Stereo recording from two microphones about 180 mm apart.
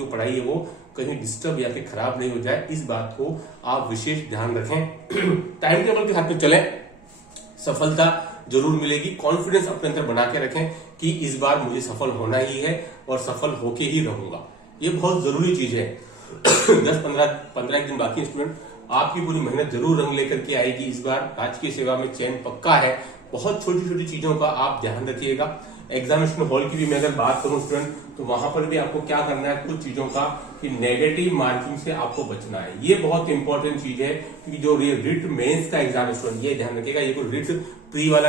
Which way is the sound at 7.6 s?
25° left (ahead or behind).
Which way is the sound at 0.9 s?
20° left (ahead or behind).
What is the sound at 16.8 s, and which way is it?
A man's voice, 25° left (ahead or behind).